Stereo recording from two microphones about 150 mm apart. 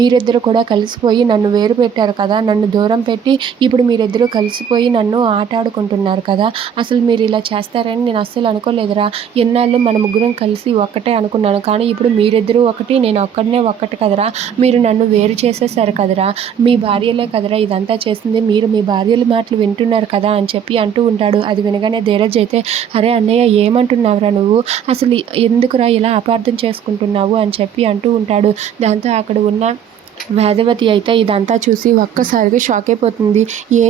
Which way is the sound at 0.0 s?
30° right (ahead or behind).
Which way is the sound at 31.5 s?
60° right (ahead or behind).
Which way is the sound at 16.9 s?
35° right (ahead or behind).